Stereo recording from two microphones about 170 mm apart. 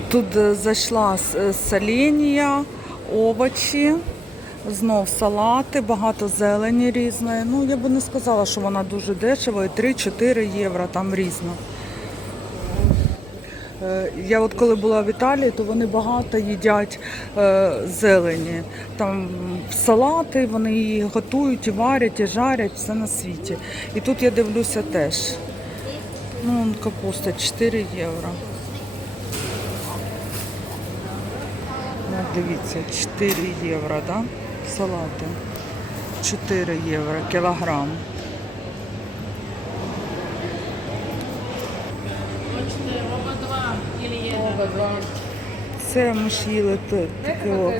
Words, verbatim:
Тут зайшла соленья, овочі, знов салати, багато зелені різної. Ну, я би не сказала, що вона дуже дешева, три-чотири євро, там різно. Я от коли була в Італії, то вони багато їдять е, зелені. Там салати, вони її готують, і варять, і жарять, все на світі. І тут я дивлюся теж. Ну, капуста чотири євро. От дивіться, чотири євро, да? Салати. чотири євро кілограм. Це ми ж їли таке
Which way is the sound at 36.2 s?
Centre (ahead or behind).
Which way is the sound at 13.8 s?
20° right (ahead or behind).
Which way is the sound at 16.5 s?
Centre (ahead or behind).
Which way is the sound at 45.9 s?
20° left (ahead or behind).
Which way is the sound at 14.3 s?
Centre (ahead or behind).